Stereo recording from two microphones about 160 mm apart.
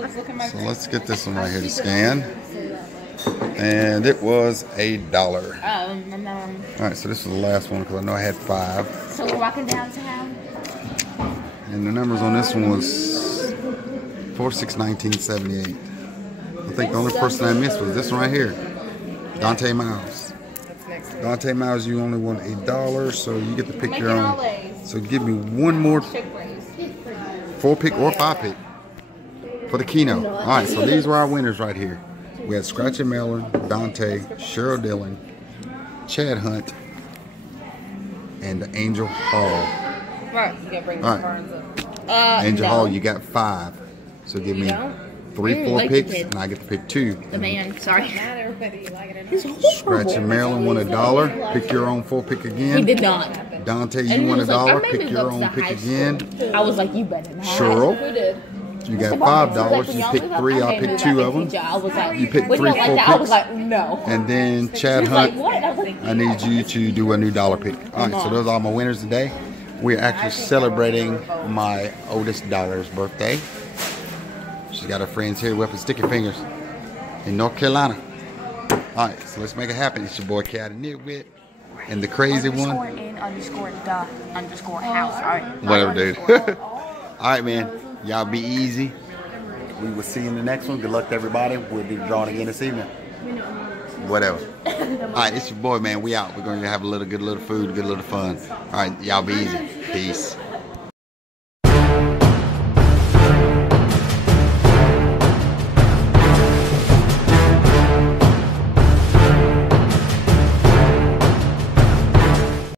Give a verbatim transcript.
So let's get this one right here to scan. And it was a dollar. Um, um, um. Alright, so this was the last one because I know I had five. So we're walking downtown. And the numbers on this one was four six nineteen seventy-eight. I think the only person I missed was this one right here. Dante Miles. Dante Miles, you only won a dollar, so you get to pick your own. So give me one more four pick or five pick for the keynote. Alright, so these were our winners right here. We had Scratchy Mellon, Dante, Cheryl Dillon, Chad Hunt, and Angel Hall. Right, you gotta bring the cards up. Uh, Angel no. Hall, you got five. So give me three, mm, four like picks, and I get to pick two. The man, sorry. Scratchy Maryland won a dollar. Pick your own four pick again. We did not. Dante, you won a dollar. Like, pick your own pick again. I was like, you better not. Cheryl. Who did? You got five dollars. You pick three. I'll pick two of them. You pick three, four picks. I was like, no. And then Chad Hunt, I need you to do a new dollar pick. All right, so those are all my winners today. We're actually celebrating my oldest daughter's birthday. She's got her friends here whipping sticky fingers in North Carolina. All right, so let's make it happen. It's your boy Cat and Nitwit. And the crazy underscore one. In underscore the underscore house. All right. Whatever, dude. All right, man. Y'all be easy. We will see you in the next one. Good luck to everybody. We'll be drawing again this evening. Whatever. All right, it's your boy, man. We out. We're going to have a little good little food, good little fun. All right, y'all be easy. Peace.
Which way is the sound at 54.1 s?
45° left (ahead or behind).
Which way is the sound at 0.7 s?
10° right (ahead or behind).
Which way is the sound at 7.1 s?
30° right (ahead or behind).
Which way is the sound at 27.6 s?
5° right (ahead or behind).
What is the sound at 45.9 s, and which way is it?
Speech, 5° right (ahead or behind).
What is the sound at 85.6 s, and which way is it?
A man's voice, 5° right (ahead or behind).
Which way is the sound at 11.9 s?
15° right (ahead or behind).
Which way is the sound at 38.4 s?
Centre (ahead or behind).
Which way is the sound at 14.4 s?
15° right (ahead or behind).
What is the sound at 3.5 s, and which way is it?
Speech, 5° right (ahead or behind).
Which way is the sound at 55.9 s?
Centre (ahead or behind).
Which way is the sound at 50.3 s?
5° right (ahead or behind).